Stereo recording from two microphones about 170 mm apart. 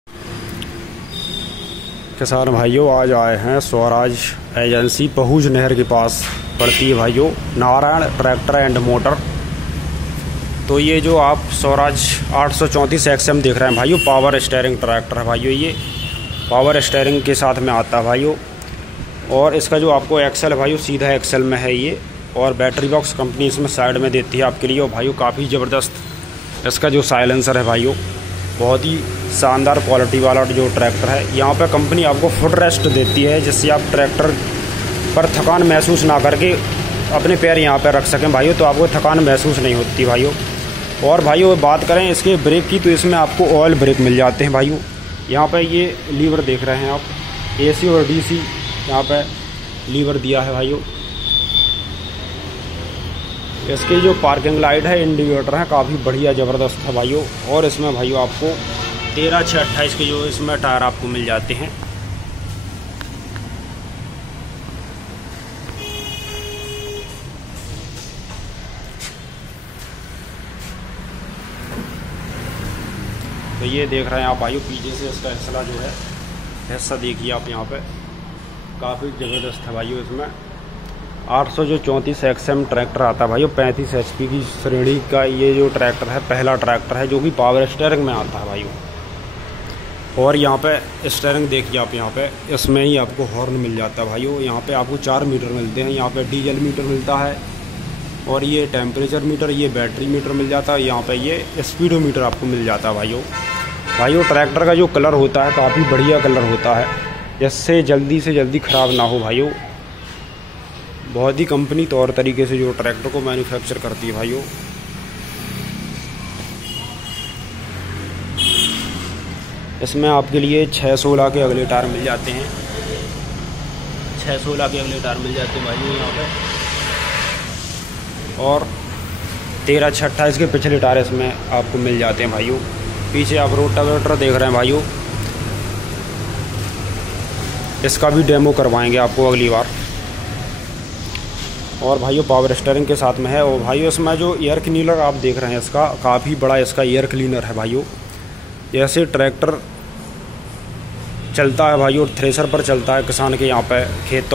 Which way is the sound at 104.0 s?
Centre (ahead or behind).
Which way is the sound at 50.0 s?
35° right (ahead or behind).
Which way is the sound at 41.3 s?
5° right (ahead or behind).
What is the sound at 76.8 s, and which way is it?
Speech, 10° left (ahead or behind).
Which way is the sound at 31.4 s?
10° left (ahead or behind).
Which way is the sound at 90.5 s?
20° left (ahead or behind).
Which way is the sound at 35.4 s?
15° left (ahead or behind).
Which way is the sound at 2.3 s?
35° left (ahead or behind).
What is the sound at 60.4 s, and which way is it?
Speech, 5° left (ahead or behind).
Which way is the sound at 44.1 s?
5° right (ahead or behind).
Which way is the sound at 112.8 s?
5° left (ahead or behind).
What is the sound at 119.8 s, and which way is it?
Speech, 20° right (ahead or behind).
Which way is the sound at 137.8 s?
15° left (ahead or behind).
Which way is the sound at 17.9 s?
10° right (ahead or behind).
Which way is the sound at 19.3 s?
10° right (ahead or behind).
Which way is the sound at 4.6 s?
15° left (ahead or behind).